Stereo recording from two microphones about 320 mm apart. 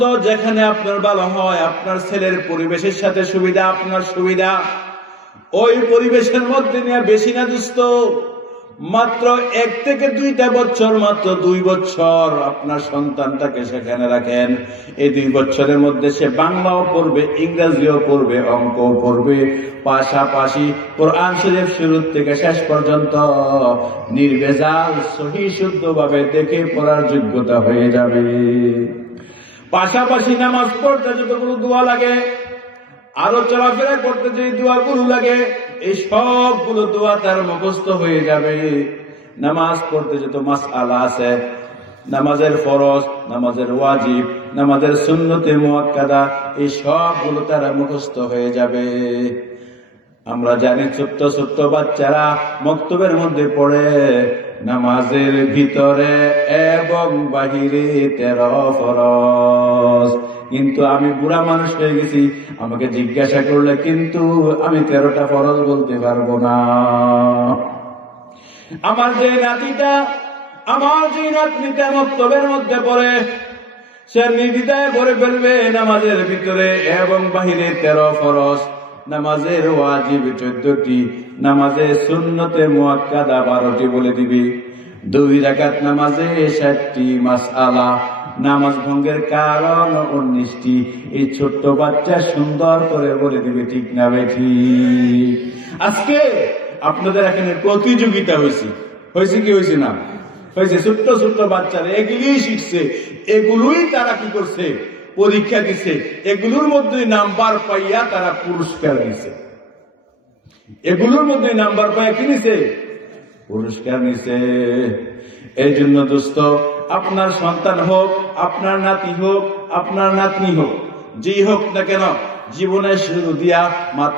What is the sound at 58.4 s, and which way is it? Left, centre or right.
Mantra, centre.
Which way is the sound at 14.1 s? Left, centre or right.
Centre.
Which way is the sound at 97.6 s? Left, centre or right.
Centre.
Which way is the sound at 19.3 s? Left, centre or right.
Centre.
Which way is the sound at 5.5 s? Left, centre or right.
Centre.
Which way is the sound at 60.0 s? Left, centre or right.
Centre.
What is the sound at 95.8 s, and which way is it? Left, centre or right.
A man's voice, centre.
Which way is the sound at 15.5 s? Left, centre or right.
Centre.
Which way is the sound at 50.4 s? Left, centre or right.
Centre.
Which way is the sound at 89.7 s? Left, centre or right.
Centre.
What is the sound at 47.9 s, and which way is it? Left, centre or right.
A man's voice, centre.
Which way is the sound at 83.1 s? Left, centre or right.
Centre.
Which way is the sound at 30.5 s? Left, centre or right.
Centre.